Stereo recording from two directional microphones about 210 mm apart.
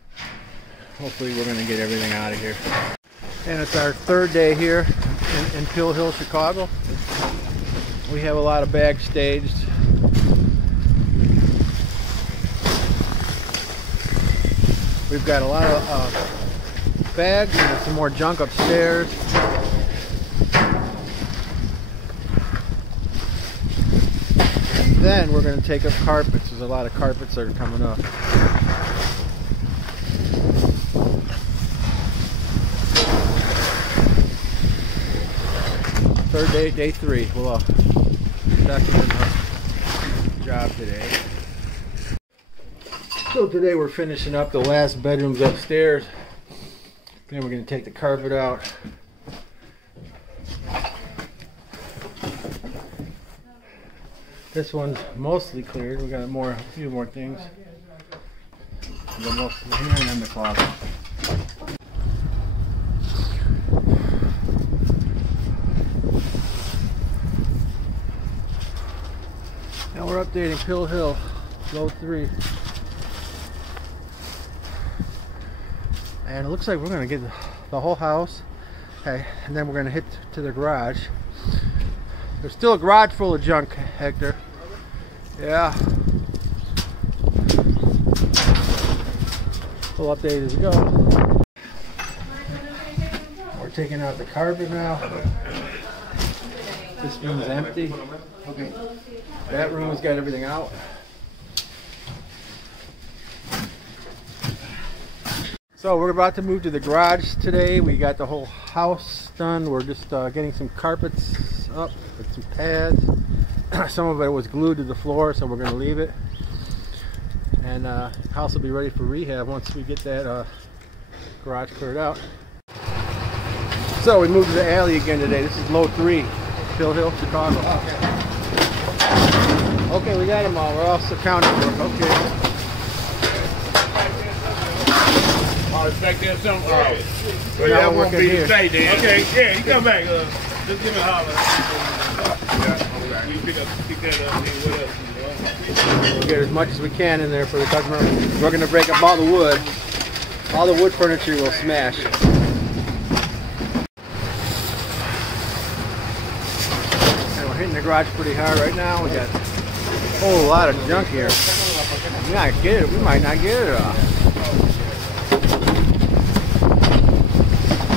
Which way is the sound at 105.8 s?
10° right (ahead or behind).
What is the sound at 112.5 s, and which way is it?
Speech, 15° right (ahead or behind).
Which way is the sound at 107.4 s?
20° right (ahead or behind).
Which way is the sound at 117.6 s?
15° right (ahead or behind).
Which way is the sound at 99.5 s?
15° right (ahead or behind).